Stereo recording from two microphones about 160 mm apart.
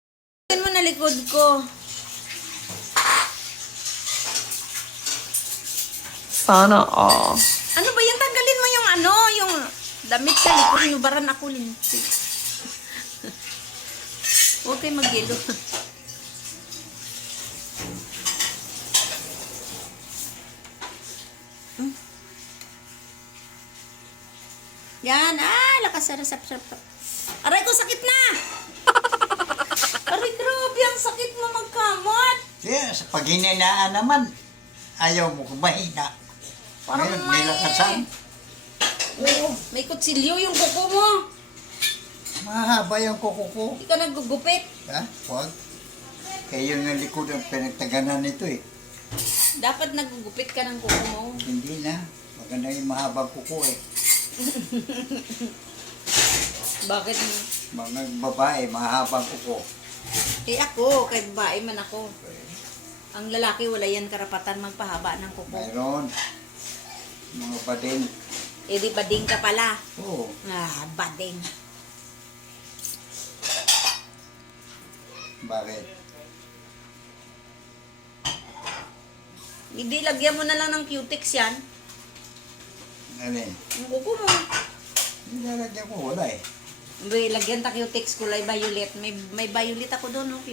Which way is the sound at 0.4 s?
20° left (ahead or behind).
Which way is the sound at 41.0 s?
20° left (ahead or behind).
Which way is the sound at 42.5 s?
10° right (ahead or behind).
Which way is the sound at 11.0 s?
25° left (ahead or behind).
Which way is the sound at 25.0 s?
25° left (ahead or behind).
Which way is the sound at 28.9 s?
Centre (ahead or behind).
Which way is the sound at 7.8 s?
10° left (ahead or behind).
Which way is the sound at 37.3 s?
15° right (ahead or behind).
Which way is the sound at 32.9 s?
15° right (ahead or behind).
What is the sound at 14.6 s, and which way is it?
Stir, 25° left (ahead or behind).